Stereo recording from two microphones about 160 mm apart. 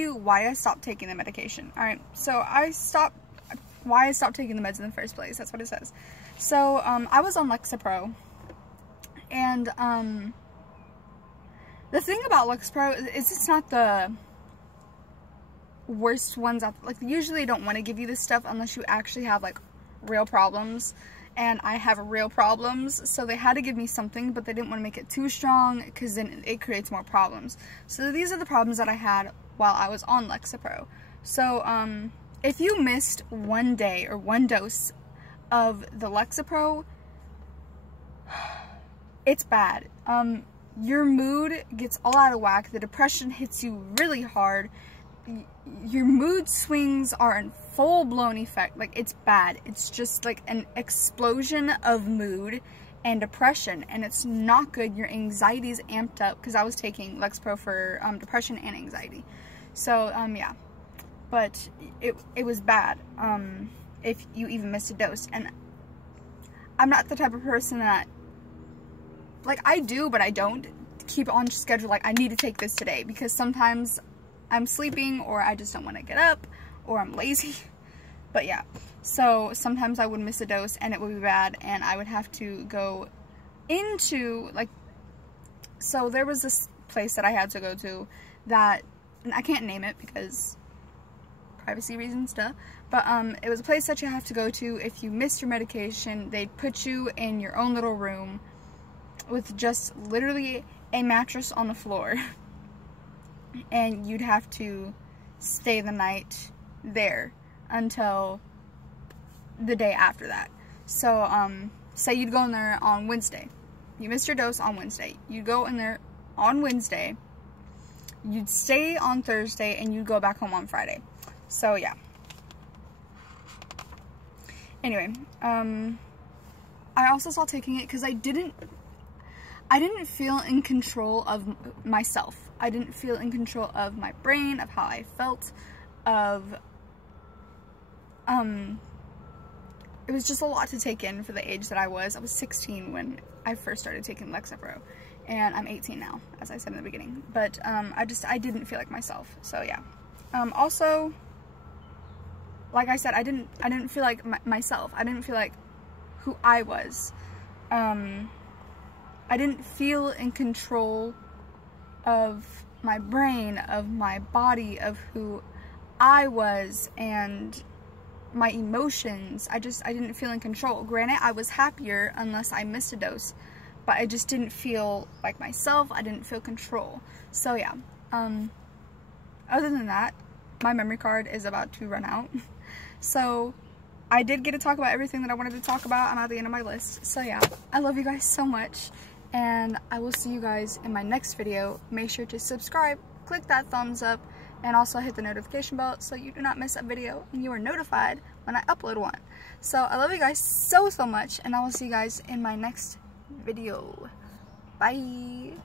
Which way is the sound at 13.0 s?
15° left (ahead or behind).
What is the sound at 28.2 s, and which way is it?
A woman's voice, 10° left (ahead or behind).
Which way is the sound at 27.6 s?
85° left.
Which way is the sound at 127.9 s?
15° left (ahead or behind).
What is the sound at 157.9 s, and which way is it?
A woman's voice, 5° left (ahead or behind).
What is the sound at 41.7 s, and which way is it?
A woman's voice, 10° left (ahead or behind).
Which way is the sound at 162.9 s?
10° left (ahead or behind).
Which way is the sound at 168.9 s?
15° left (ahead or behind).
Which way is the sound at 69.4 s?
10° left (ahead or behind).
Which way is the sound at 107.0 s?
10° left (ahead or behind).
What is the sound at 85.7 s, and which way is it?
A woman's voice, 10° left (ahead or behind).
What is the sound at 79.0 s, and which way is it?
A woman's voice, 10° left (ahead or behind).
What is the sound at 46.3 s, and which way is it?
A woman's voice, 15° left (ahead or behind).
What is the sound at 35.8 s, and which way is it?
A woman's voice, 10° left (ahead or behind).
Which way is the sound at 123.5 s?
25° right (ahead or behind).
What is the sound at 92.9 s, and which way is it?
Speech, 10° left (ahead or behind).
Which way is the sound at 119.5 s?
10° left (ahead or behind).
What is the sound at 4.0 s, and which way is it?
Speech, 10° left (ahead or behind).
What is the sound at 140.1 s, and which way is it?
A woman's voice, 15° left (ahead or behind).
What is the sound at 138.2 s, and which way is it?
A woman's voice, 10° left (ahead or behind).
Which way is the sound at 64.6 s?
10° left (ahead or behind).